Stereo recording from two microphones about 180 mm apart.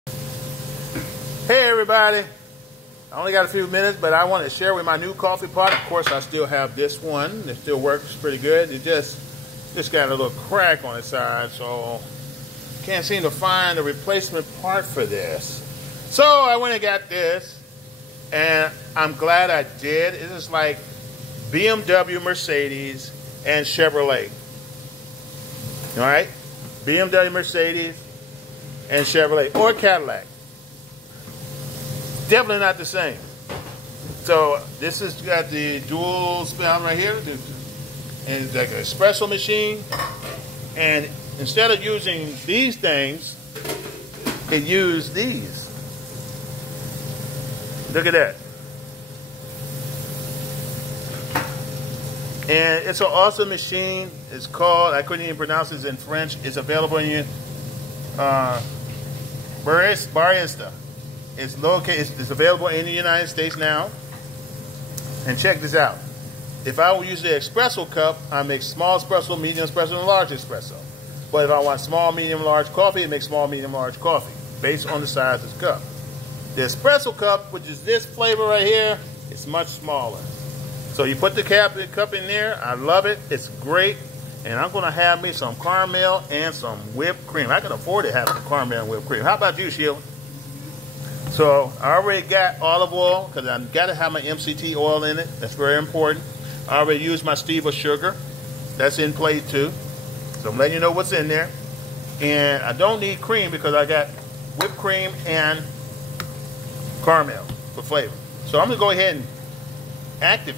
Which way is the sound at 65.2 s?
15° right (ahead or behind).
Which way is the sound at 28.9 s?
10° right (ahead or behind).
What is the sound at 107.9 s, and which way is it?
Speech, 25° right (ahead or behind).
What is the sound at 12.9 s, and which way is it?
A man's voice, centre (ahead or behind).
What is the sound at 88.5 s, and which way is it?
Speech, 20° right (ahead or behind).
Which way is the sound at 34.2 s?
10° right (ahead or behind).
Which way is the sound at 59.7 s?
15° right (ahead or behind).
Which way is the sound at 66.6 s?
25° right (ahead or behind).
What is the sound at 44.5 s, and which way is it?
Speech, 25° right (ahead or behind).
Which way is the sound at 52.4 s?
15° right (ahead or behind).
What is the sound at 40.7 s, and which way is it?
Speech, 40° right (ahead or behind).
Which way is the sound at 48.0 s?
15° right (ahead or behind).